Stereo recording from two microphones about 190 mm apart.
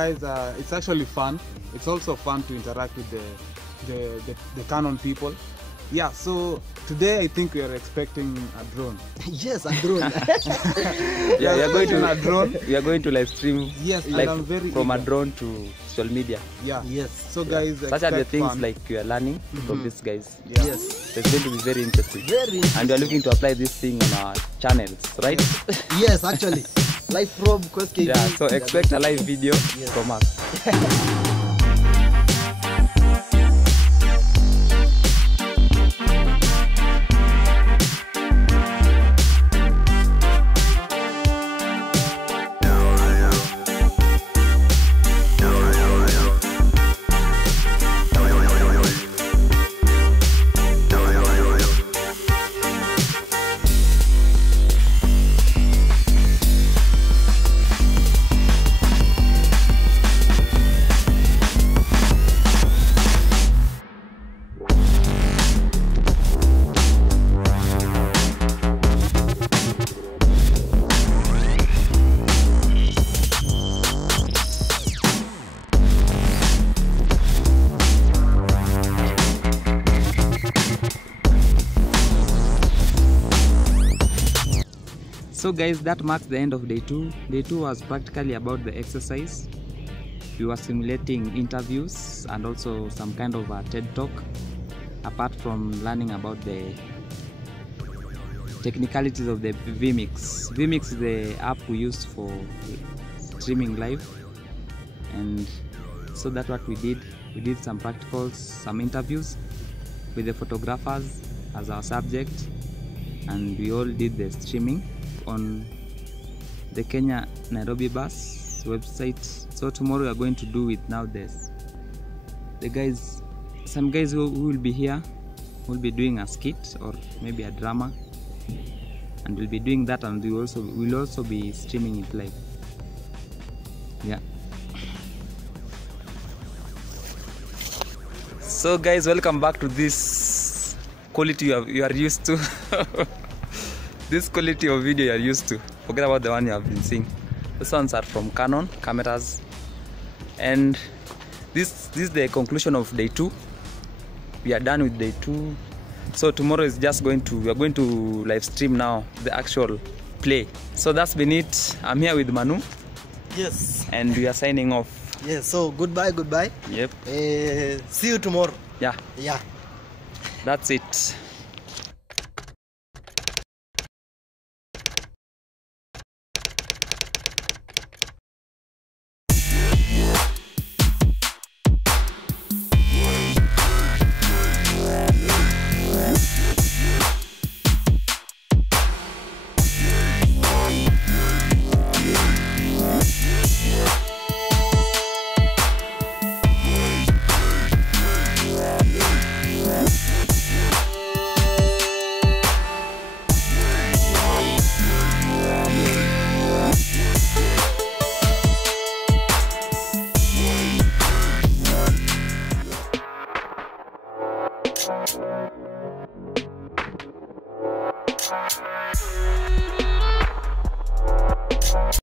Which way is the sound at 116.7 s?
Centre (ahead or behind).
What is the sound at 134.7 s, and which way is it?
Music, centre (ahead or behind).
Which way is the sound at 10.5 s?
15° right (ahead or behind).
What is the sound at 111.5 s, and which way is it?
Speech, centre (ahead or behind).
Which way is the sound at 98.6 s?
Centre (ahead or behind).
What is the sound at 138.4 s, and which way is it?
Speech, centre (ahead or behind).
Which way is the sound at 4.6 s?
20° right (ahead or behind).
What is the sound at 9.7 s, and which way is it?
Speech, 10° left (ahead or behind).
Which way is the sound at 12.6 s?
10° left (ahead or behind).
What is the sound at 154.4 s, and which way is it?
Speech, centre (ahead or behind).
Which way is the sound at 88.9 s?
Centre (ahead or behind).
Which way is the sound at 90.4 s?
Centre (ahead or behind).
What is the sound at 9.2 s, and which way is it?
Speech, 5° right (ahead or behind).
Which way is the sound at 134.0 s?
Centre (ahead or behind).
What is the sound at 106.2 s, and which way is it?
Speech, centre (ahead or behind).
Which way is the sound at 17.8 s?
5° left (ahead or behind).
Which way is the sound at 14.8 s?
5° left (ahead or behind).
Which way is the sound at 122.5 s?
Centre (ahead or behind).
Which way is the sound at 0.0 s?
20° right (ahead or behind).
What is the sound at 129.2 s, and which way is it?
Speech, centre (ahead or behind).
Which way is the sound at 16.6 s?
20° right (ahead or behind).